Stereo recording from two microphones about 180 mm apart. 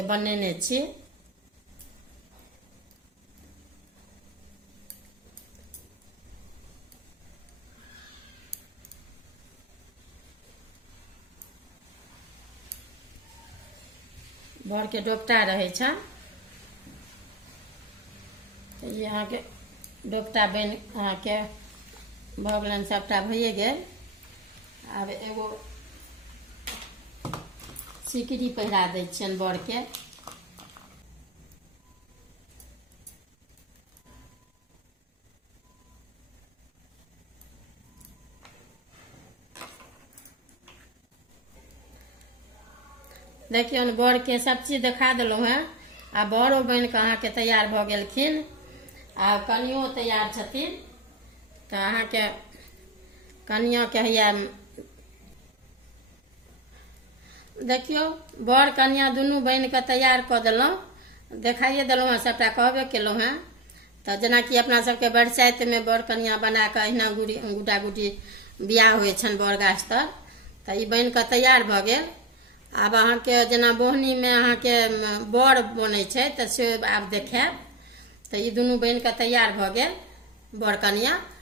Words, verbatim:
বানিয়ে নিয়েছি। भर के डोपटा रहे छे, यहाँ के डोपटा बन अहाँ के भगलन सबटा भइए गेल। आब एगो सिकड़ी पहिरा दै छियनि बर के। देखियौ बर के सब चीज देखा देलहुँ हैं। आ बरो बन के अहाँ के तैयार भ गेलखिन, आ कनियो तैयार छथिन। तो अहाँ के कनिया के हैया देखियो बर कनिया दुनू बन के तैयार क देलहुँ, देखाइए देलहुँ हैं, सबटा कहबे केलहुँ हैं। तो जेनाकि अपना सबके बरसाइत में बर कनिया बना के अहिना गुड़ी गुटा गुटी बियाह होइ छनि बर गाछ तर। तो ई बन के तैयार भ गेल। आब अहाँ के जेना बोहनी में अहाँ के बर बनै छै तऽ से आब देखायब। तो ई दुनू बन के तैयार भ गेल बर कनिया।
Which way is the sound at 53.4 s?
55° right (ahead or behind).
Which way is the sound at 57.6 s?
55° right (ahead or behind).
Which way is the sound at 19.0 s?
55° right (ahead or behind).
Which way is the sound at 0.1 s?
50° right (ahead or behind).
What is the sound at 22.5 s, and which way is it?
A woman's voice, 55° right (ahead or behind).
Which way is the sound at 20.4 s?
45° right (ahead or behind).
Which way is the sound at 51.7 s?
65° right (ahead or behind).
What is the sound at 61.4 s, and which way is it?
A woman's voice, 60° right (ahead or behind).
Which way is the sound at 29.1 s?
55° right (ahead or behind).